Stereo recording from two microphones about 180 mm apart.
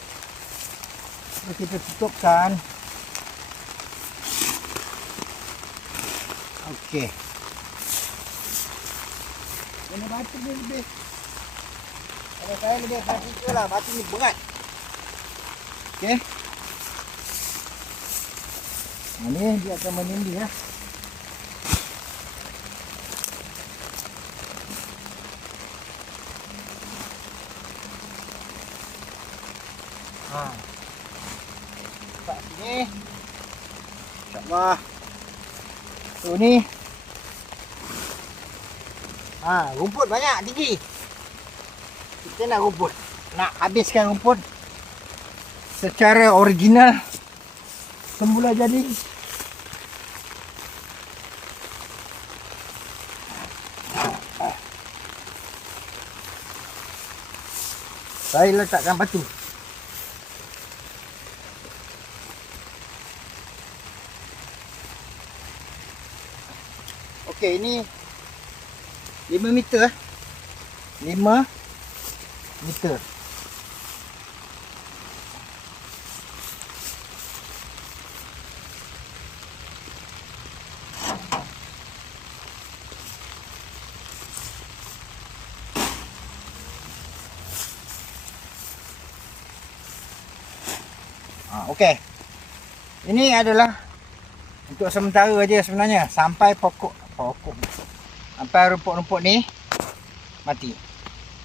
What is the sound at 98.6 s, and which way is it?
Speech, centre (ahead or behind).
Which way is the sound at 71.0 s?
5° left (ahead or behind).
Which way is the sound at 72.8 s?
20° left (ahead or behind).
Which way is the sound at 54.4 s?
10° left (ahead or behind).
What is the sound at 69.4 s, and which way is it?
Speech, 5° right (ahead or behind).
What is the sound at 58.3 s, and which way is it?
Speech, 10° left (ahead or behind).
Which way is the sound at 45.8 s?
5° right (ahead or behind).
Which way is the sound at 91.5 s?
5° left (ahead or behind).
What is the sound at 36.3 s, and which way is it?
Speech, 10° right (ahead or behind).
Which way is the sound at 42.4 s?
5° right (ahead or behind).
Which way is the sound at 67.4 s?
20° right (ahead or behind).